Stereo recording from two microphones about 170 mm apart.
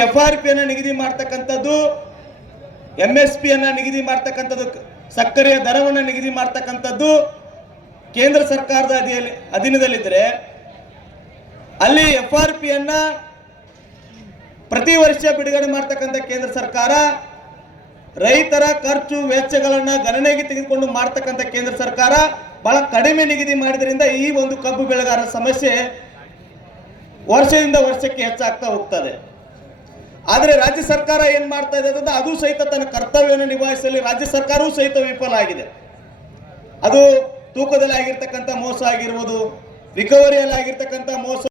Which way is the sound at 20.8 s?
45° left (ahead or behind).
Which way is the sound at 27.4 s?
50° left (ahead or behind).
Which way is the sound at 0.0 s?
45° left (ahead or behind).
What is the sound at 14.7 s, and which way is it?
A man's voice, 50° left (ahead or behind).